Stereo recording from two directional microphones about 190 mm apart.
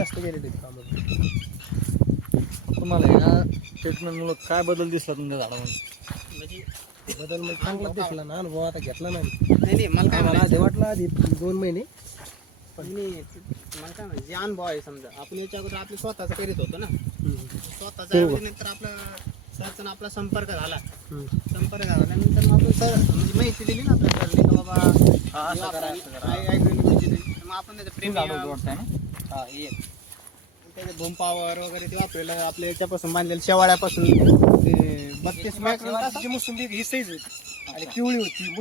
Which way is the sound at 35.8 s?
5° right (ahead or behind).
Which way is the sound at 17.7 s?
45° right (ahead or behind).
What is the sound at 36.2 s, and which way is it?
Speech, 15° right (ahead or behind).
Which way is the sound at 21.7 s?
50° right (ahead or behind).